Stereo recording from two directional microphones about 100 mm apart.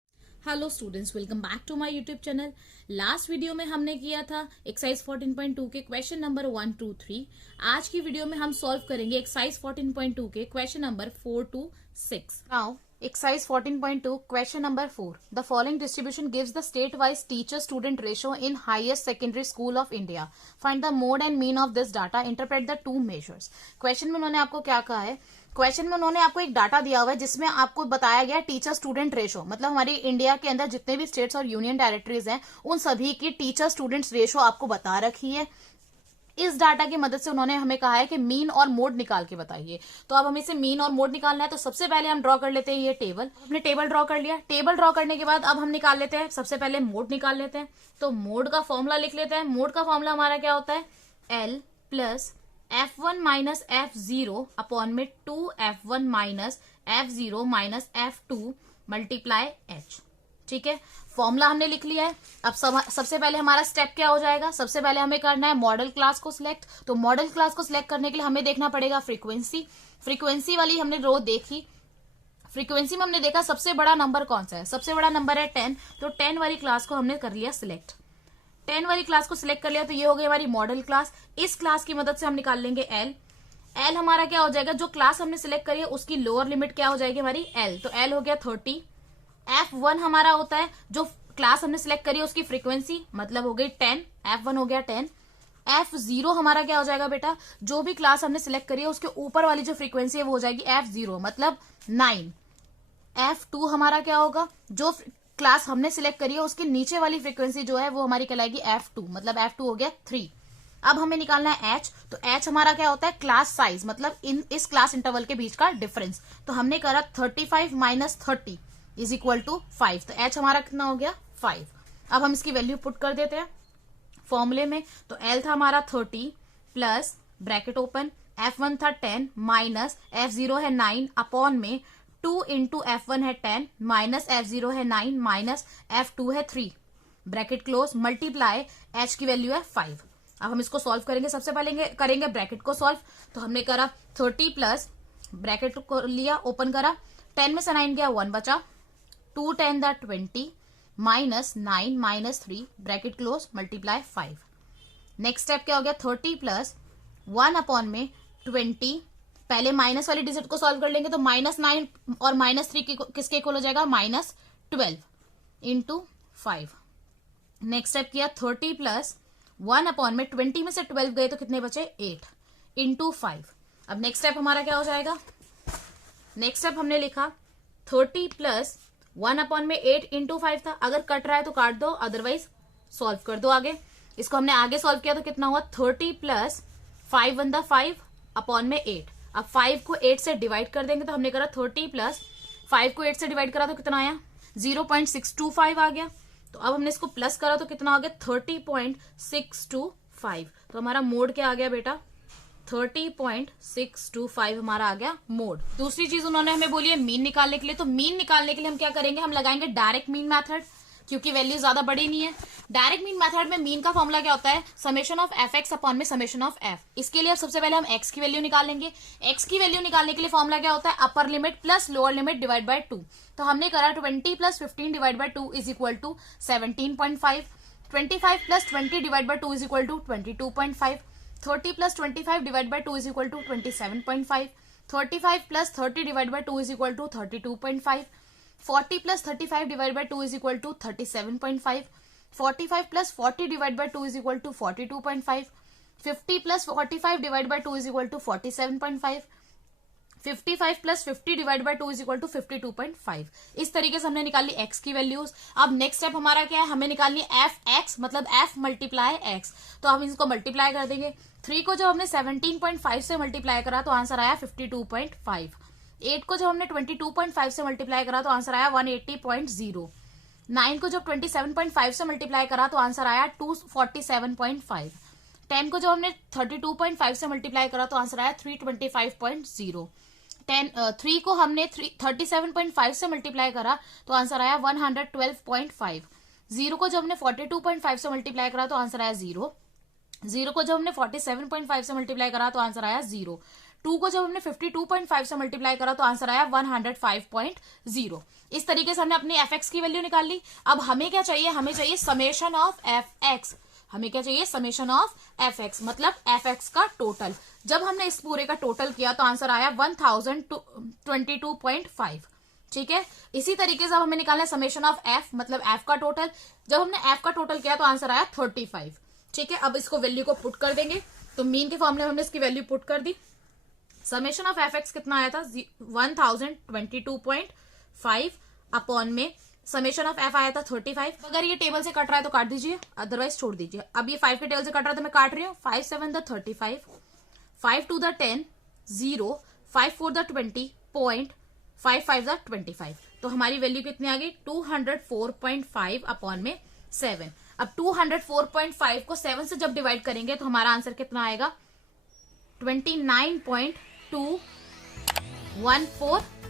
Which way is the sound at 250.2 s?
30° right (ahead or behind).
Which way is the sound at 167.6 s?
35° right (ahead or behind).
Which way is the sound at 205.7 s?
55° right (ahead or behind).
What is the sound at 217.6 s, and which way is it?
A woman's voice, 45° right (ahead or behind).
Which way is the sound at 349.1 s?
15° right (ahead or behind).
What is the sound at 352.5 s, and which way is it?
A woman's voice, 20° right (ahead or behind).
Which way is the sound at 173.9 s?
25° right (ahead or behind).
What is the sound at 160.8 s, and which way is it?
A woman's voice, 40° right (ahead or behind).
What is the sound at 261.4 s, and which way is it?
A woman's voice, 35° right (ahead or behind).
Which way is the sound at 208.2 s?
40° right (ahead or behind).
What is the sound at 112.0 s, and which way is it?
A woman's voice, 15° right (ahead or behind).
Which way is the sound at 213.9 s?
50° right (ahead or behind).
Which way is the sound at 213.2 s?
40° right (ahead or behind).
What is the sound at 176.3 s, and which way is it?
Speech, 30° right (ahead or behind).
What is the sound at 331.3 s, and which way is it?
A woman's voice, 45° right (ahead or behind).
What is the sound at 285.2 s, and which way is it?
A woman's voice, 40° right (ahead or behind).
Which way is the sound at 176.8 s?
20° right (ahead or behind).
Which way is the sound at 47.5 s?
15° right (ahead or behind).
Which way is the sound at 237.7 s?
35° right (ahead or behind).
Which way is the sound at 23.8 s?
25° right (ahead or behind).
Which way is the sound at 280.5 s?
55° right (ahead or behind).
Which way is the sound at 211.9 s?
50° right (ahead or behind).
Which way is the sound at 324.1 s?
25° right (ahead or behind).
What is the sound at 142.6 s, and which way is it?
A woman's voice, 30° right (ahead or behind).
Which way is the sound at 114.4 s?
10° right (ahead or behind).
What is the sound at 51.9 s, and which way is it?
A woman's voice, 20° right (ahead or behind).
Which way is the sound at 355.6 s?
20° right (ahead or behind).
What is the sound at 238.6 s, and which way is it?
Speech, 25° right (ahead or behind).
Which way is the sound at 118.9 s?
30° right (ahead or behind).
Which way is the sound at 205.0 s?
25° right (ahead or behind).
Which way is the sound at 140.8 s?
25° right (ahead or behind).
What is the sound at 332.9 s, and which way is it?
A woman's voice, 30° right (ahead or behind).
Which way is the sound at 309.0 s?
25° right (ahead or behind).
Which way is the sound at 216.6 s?
35° right (ahead or behind).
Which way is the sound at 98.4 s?
25° right (ahead or behind).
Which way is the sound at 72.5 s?
40° right (ahead or behind).